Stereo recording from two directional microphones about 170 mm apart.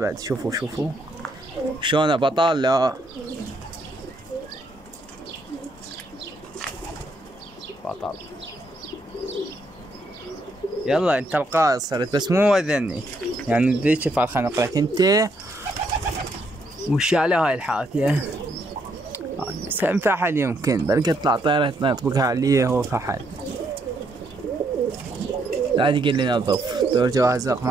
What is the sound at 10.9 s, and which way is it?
Speech, 5° right (ahead or behind).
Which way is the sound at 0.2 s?
20° right (ahead or behind).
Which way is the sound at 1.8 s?
25° right (ahead or behind).